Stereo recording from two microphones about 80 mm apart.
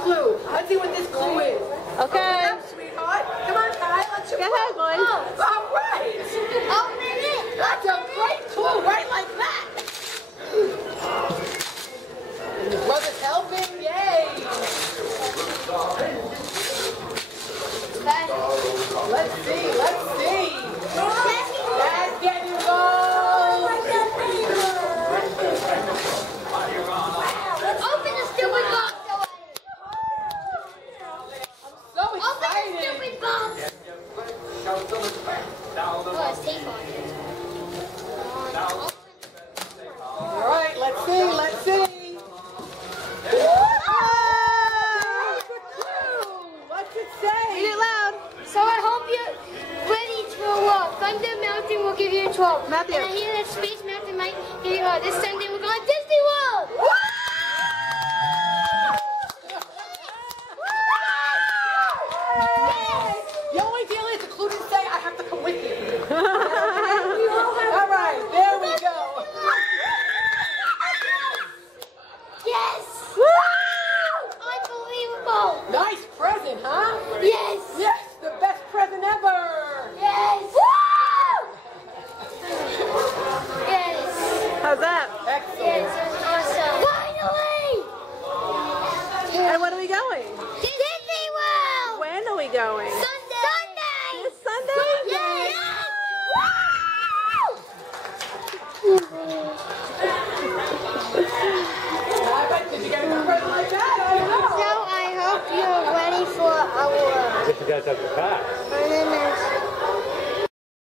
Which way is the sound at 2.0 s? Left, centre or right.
Centre.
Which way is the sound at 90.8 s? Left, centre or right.
Centre.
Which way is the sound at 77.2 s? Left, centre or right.
Centre.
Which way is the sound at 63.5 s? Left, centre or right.
Right.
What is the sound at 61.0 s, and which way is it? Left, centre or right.
Run, centre.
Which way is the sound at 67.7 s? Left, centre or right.
Centre.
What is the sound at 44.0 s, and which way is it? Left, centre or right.
Run, centre.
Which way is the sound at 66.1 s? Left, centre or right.
Centre.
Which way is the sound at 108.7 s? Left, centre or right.
Centre.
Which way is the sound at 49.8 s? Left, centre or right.
Centre.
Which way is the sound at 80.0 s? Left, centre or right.
Centre.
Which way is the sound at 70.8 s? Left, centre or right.
Centre.